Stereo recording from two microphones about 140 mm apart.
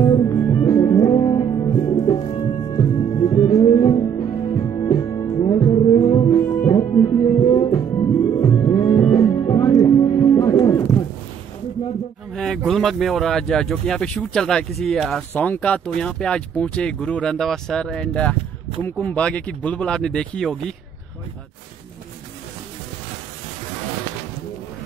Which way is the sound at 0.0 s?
25° left (ahead or behind).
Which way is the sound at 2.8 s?
40° left (ahead or behind).